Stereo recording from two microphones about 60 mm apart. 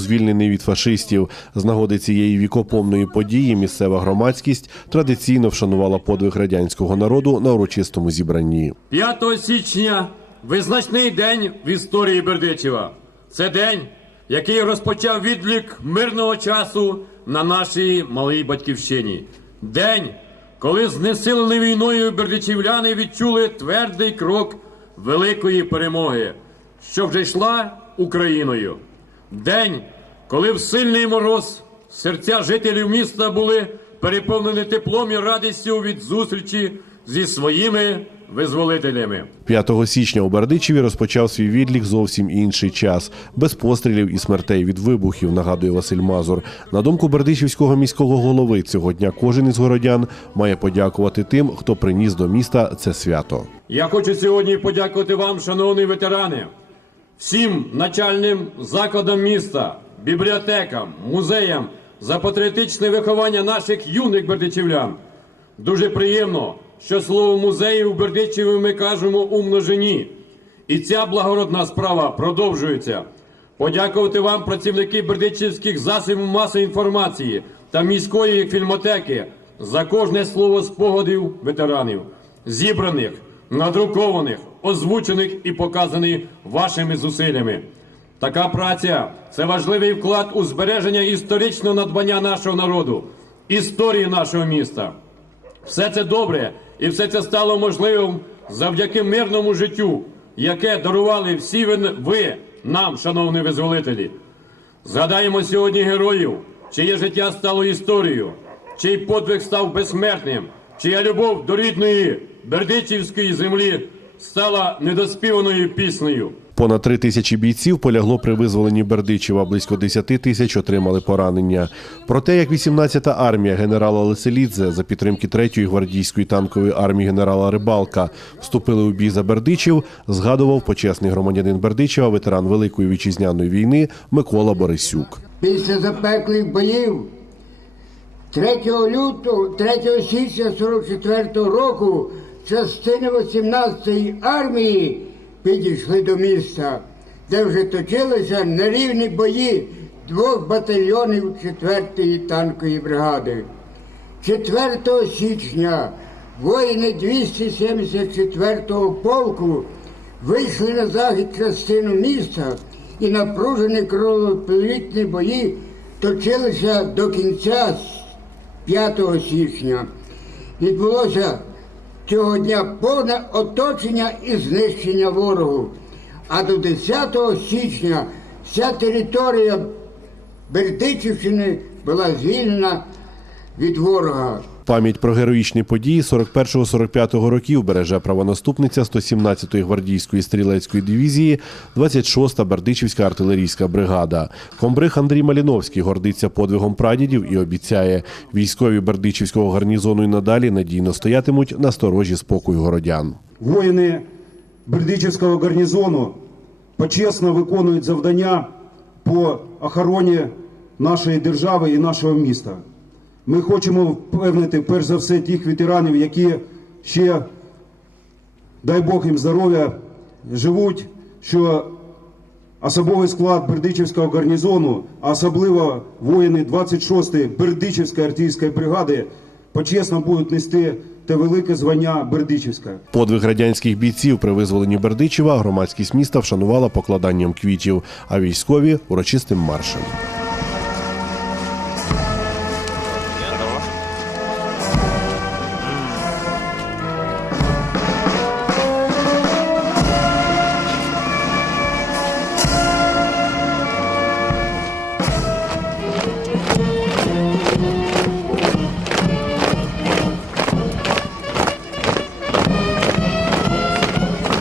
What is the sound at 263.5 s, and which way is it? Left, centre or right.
Music, centre.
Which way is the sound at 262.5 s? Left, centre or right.
Centre.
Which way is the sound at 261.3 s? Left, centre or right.
Right.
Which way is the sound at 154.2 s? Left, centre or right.
Left.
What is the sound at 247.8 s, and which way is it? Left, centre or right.
Music, left.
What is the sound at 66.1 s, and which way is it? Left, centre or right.
A man's voice, left.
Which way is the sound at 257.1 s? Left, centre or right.
Centre.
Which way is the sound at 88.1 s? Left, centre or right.
Left.